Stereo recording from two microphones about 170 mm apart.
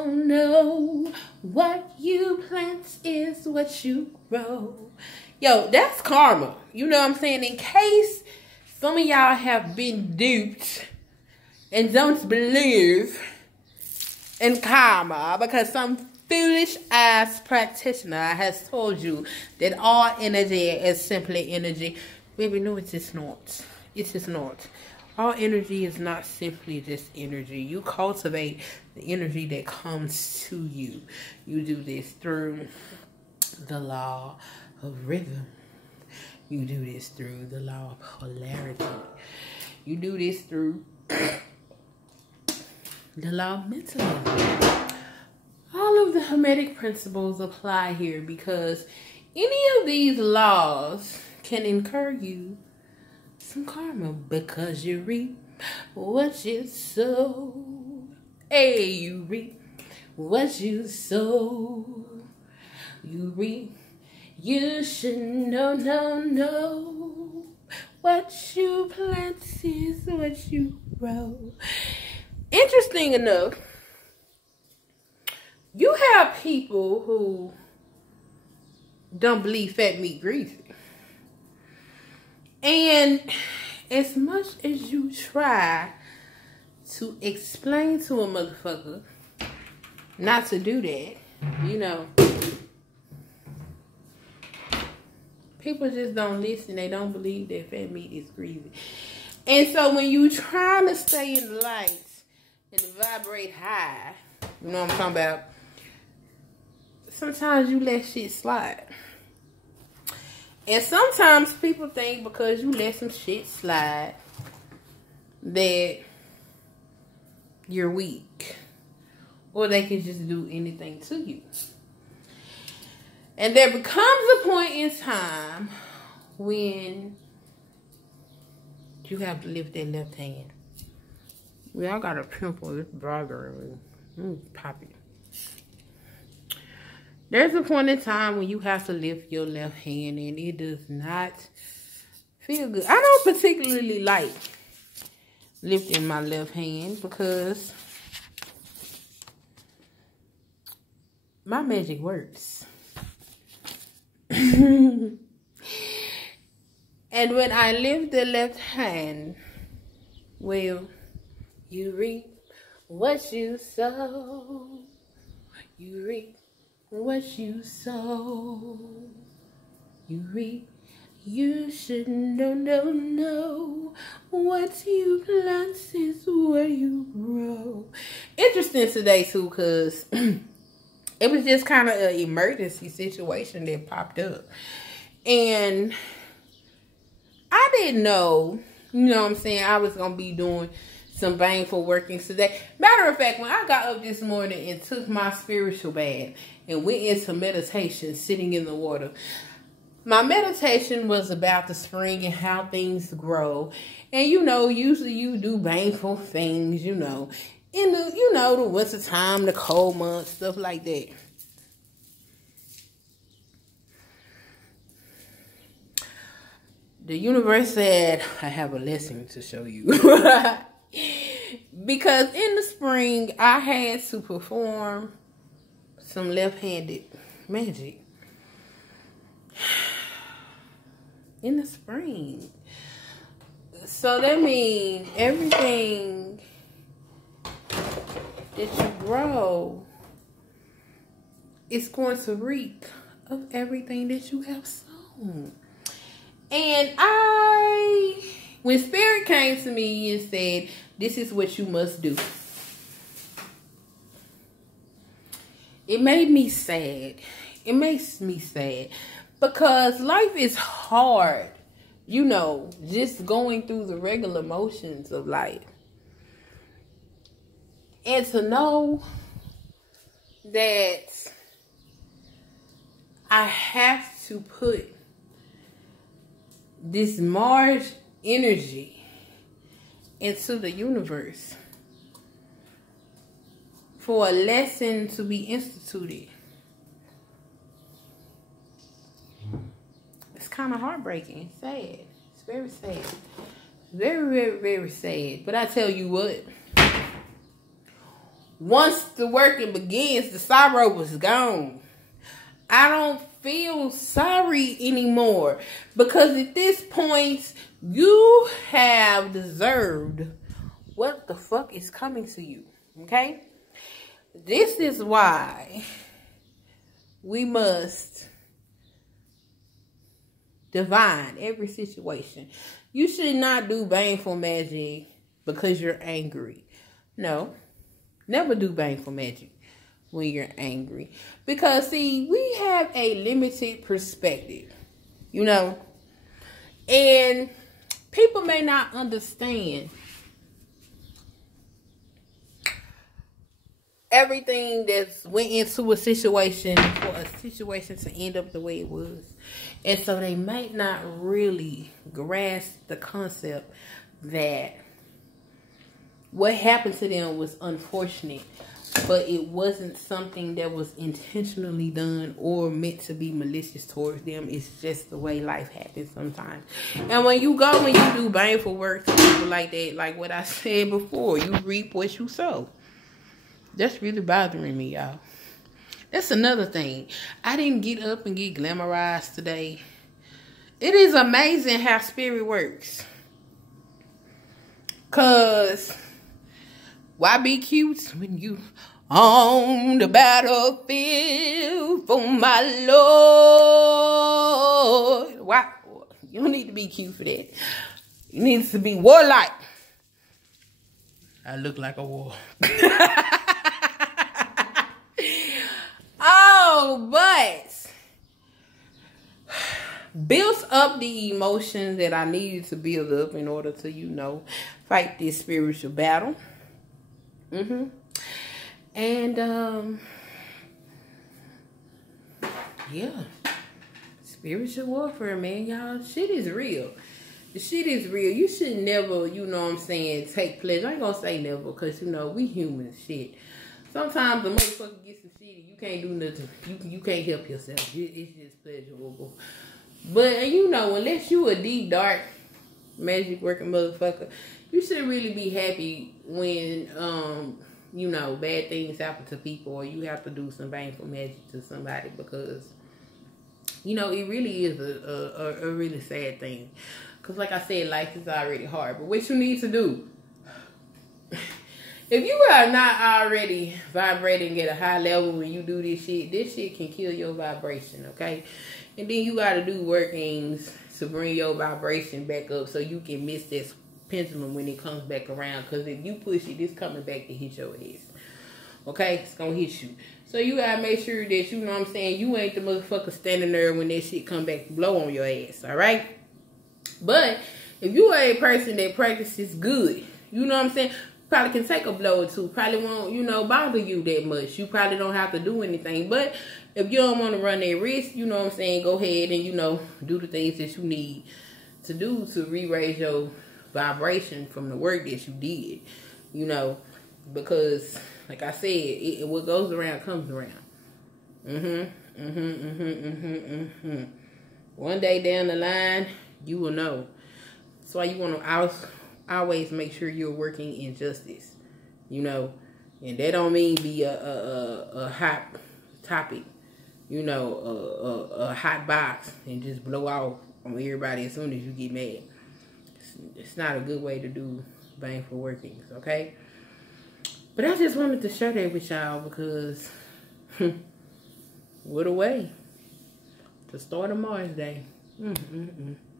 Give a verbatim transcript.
know what you plant is what you grow. Yo, that's karma. You know what I'm saying? In case some of y'all have been duped and don't believe in karma because some foolish ass practitioner has told you that all energy is simply energy. Baby, no, it is not. It is not. All energy is not simply just energy. You cultivate the energy that comes to you. You do this through the law of rhythm. You do this through the law of polarity. You do this through the law of mentalism. All of the Hermetic principles apply here because any of these laws can incur you some karma because you reap what you sow. Hey, you reap what you sow. You reap. You should know, know, know. What you plant is what you grow. Interesting enough, you have people who don't believe fat meat greasy. And as much as you try to explain to a motherfucker not to do that, you know, people just don't listen. They don't believe that fat meat is greasy. And so when you trying to stay in the light and vibrate high, you know what I'm talking about, sometimes you let shit slide. And sometimes people think because you let some shit slide that you're weak. Or they can just do anything to you. And there becomes a point in time when you have to lift that left hand. Well, I got a pimple. It's bothering me. Mm, pop it. There's a point in time when you have to lift your left hand and it does not feel good. I don't particularly like lifting my left hand because my magic works. And when I lift the left hand, well, you reap what you sow. You reap what you sow. You reap. You should know, know, know. What you plant is where you grow. Interesting today too, because it was just kind of an emergency situation that popped up. And I didn't know, you know what I'm saying, I was going to be doing some baneful workings today. Matter of fact, when I got up this morning and took my spiritual bath and went into meditation, sitting in the water, my meditation was about the spring and how things grow. And, you know, usually you do baneful things, you know, in the, you know, the winter time, the cold months, stuff like that. The universe said, I have a lesson to show you. Because in the spring, I had to perform some left-handed magic. In the spring. So that means everything that you grow is going to reap of everything that you have sown. And I, when Spirit came to me and said, this is what you must do, it made me sad. It makes me sad because life is hard, you know, just going through the regular motions of life. And to know that I have to put this Mars energy into the universe for a lesson to be instituted. It's kind of heartbreaking. It's sad. It's very sad. Very, very, very sad. But I tell you what. Once the working begins, the sorrow was gone. I don't feel sorry anymore. Because at this point, you have deserved what the fuck is coming to you. Okay? This is why we must divine every situation. You should not do baneful magic because you're angry. No. Never do baneful magic when you're angry. Because, see, we have a limited perspective. You know? And people may not understand everything that's went into a situation for a situation to end up the way it was. And so they might not really grasp the concept that what happened to them was unfortunate, but it wasn't something that was intentionally done or meant to be malicious towards them. It's just the way life happens sometimes. And when you go and you do baneful work to people like that, like what I said before, you reap what you sow. That's really bothering me, y'all. That's another thing. I didn't get up and get glamorized today. It is amazing how spirit works. Because why be cute when you on the battlefield for my Lord? Why? You don't need to be cute for that. You need to be warlike. I look like a war. Oh, but built up the emotions that I needed to build up in order to, you know, fight this spiritual battle. Mm-hmm. And, um, yeah, spiritual warfare, man, y'all, shit is real. The shit is real. You should never, you know what I'm saying, take pleasure. I ain't gonna say never, because, you know, we human shit. Sometimes the motherfucker gets some shit and you can't do nothing. You, you can't help yourself. It, it's just pleasurable. But, you know, unless you a deep, dark, magic working motherfucker, you should really be happy when, um, you know, bad things happen to people or you have to do some baneful magic to somebody, because, you know, it really is a, a, a really sad thing. Because like I said, life is already hard. But what you need to do, if you are not already vibrating at a high level when you do this shit, this shit can kill your vibration, okay? And then you got to do workings to bring your vibration back up so you can miss this pendulum when it comes back around. Because if you push it, it's coming back to hit your ass. Okay? It's going to hit you. So you got to make sure that, you know what I'm saying, you ain't the motherfucker standing there when that shit come back to blow on your ass. Alright? But if you are a person that practices good, you know what I'm saying, probably can take a blow or two. Probably won't, you know, bother you that much. You probably don't have to do anything. But if you don't want to run that risk, you know what I'm saying, go ahead and, you know, do the things that you need to do to re-raise your vibration from the work that you did. You know, because, like I said, it, what goes around comes around. Mm-hmm, mm-hmm, mm-hmm, mm-hmm, mm-hmm. One day down the line, you will know. That's why you want to always make sure you're working in justice. You know, and that don't mean be a, a, a, a hot topic. You know, a, a, a hot box and just blow off on everybody as soon as you get mad. It's, it's not a good way to do baneful workings, okay? But I just wanted to share that with y'all because what a way to start a Mars Day. Mm-mm-mm.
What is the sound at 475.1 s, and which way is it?
Speech, 10° left (ahead or behind).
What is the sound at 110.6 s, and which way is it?
Speech, 15° left (ahead or behind).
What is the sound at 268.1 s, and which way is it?
Speech, 20° left (ahead or behind).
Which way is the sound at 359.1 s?
10° left (ahead or behind).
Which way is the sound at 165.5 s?
10° left (ahead or behind).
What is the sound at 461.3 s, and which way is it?
A woman's voice, 10° left (ahead or behind).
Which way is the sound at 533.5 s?
5° left (ahead or behind).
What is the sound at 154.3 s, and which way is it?
Speech, 20° left (ahead or behind).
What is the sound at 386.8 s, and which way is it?
Speech, centre (ahead or behind).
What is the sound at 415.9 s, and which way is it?
A woman's voice, centre (ahead or behind).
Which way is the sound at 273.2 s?
10° left (ahead or behind).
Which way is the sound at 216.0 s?
10° left (ahead or behind).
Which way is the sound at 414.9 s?
15° left (ahead or behind).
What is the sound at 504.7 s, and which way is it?
Speech, 5° left (ahead or behind).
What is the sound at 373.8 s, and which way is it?
A woman's voice, 5° right (ahead or behind).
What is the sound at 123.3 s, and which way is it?
A woman's voice, 5° left (ahead or behind).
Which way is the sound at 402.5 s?
20° left (ahead or behind).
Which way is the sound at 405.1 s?
15° left (ahead or behind).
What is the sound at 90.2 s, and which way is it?
A woman's voice, centre (ahead or behind).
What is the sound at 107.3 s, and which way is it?
Speech, 10° left (ahead or behind).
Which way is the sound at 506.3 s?
5° left (ahead or behind).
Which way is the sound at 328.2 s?
10° left (ahead or behind).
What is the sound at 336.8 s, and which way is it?
Speech, 10° left (ahead or behind).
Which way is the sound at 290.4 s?
10° left (ahead or behind).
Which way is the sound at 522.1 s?
5° left (ahead or behind).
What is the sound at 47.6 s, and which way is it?
Speech, 5° left (ahead or behind).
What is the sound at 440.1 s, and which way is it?
A woman's voice, 15° left (ahead or behind).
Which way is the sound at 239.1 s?
5° left (ahead or behind).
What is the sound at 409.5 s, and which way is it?
A woman's voice, centre (ahead or behind).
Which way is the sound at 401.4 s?
Centre (ahead or behind).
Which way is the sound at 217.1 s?
5° left (ahead or behind).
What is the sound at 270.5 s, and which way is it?
Speech, 10° left (ahead or behind).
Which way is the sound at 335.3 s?
5° left (ahead or behind).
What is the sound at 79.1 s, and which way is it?
A woman's voice, 5° left (ahead or behind).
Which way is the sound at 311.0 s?
15° left (ahead or behind).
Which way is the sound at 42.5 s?
20° right (ahead or behind).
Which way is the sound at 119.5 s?
10° left (ahead or behind).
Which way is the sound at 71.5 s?
5° left (ahead or behind).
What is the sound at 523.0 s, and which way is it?
Speech, 5° left (ahead or behind).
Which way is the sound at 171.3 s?
Centre (ahead or behind).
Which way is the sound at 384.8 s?
15° left (ahead or behind).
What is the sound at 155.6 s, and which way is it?
Owl, 5° left (ahead or behind).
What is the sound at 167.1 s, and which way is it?
A woman's voice, 10° left (ahead or behind).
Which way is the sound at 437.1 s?
15° left (ahead or behind).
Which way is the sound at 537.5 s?
10° left (ahead or behind).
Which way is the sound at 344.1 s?
10° left (ahead or behind).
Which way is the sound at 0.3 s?
Centre (ahead or behind).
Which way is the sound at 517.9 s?
10° left (ahead or behind).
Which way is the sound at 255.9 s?
10° left (ahead or behind).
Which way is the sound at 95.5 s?
5° left (ahead or behind).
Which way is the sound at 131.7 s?
Centre (ahead or behind).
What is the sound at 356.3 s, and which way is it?
Speech, 10° left (ahead or behind).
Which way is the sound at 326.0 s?
5° left (ahead or behind).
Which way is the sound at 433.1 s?
5° left (ahead or behind).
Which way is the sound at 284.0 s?
15° left (ahead or behind).